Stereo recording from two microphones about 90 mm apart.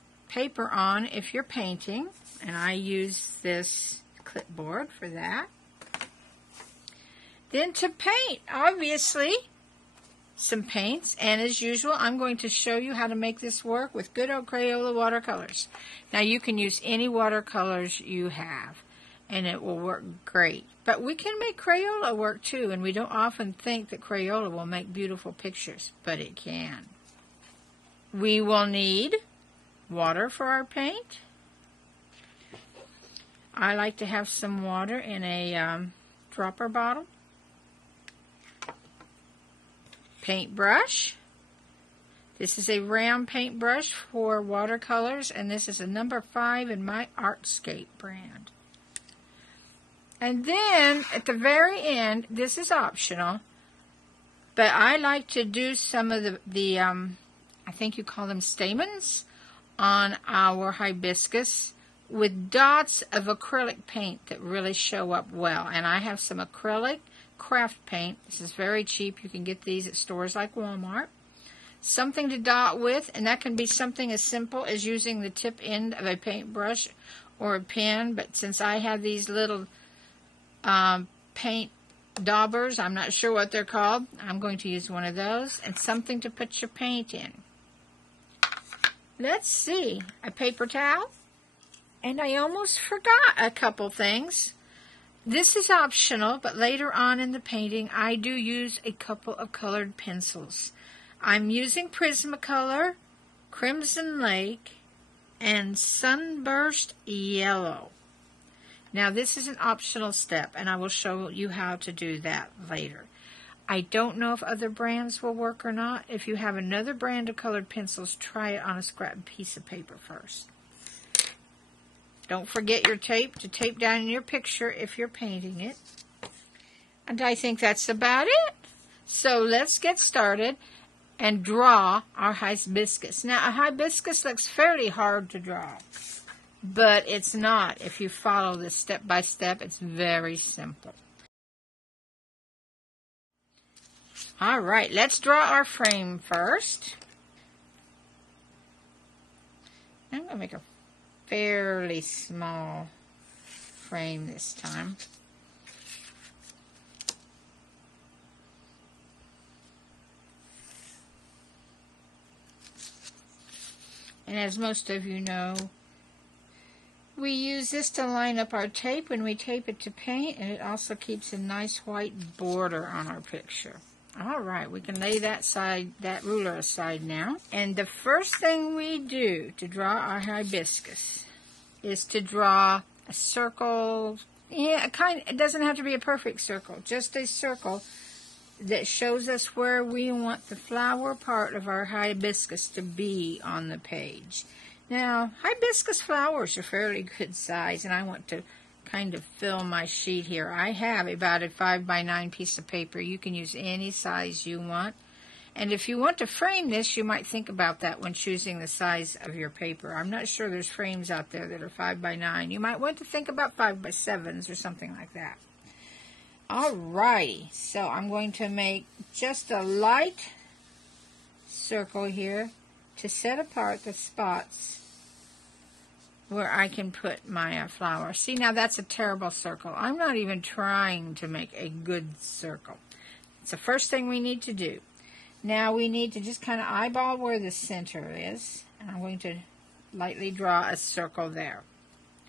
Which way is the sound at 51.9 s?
Centre (ahead or behind).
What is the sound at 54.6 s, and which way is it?
A woman's voice, 5° left (ahead or behind).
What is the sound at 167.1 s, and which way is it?
Speech, 5° left (ahead or behind).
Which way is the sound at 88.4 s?
35° left (ahead or behind).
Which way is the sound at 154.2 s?
Centre (ahead or behind).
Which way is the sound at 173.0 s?
15° left (ahead or behind).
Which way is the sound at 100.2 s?
15° left (ahead or behind).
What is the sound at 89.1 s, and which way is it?
A woman's voice, 15° left (ahead or behind).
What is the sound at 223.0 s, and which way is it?
Speech, 15° left (ahead or behind).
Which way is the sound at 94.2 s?
15° left (ahead or behind).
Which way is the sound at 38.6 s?
5° left (ahead or behind).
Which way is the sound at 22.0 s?
15° left (ahead or behind).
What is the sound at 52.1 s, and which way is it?
Speech, 15° left (ahead or behind).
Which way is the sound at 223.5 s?
Centre (ahead or behind).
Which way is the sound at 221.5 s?
15° left (ahead or behind).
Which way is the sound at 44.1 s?
10° left (ahead or behind).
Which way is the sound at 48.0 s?
5° left (ahead or behind).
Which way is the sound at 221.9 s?
5° left (ahead or behind).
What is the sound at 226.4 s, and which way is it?
Speech, 15° left (ahead or behind).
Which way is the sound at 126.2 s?
20° left (ahead or behind).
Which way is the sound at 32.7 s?
20° left (ahead or behind).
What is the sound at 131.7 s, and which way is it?
A woman's voice, 5° left (ahead or behind).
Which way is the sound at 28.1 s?
15° left (ahead or behind).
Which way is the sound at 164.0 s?
10° left (ahead or behind).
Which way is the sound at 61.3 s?
15° left (ahead or behind).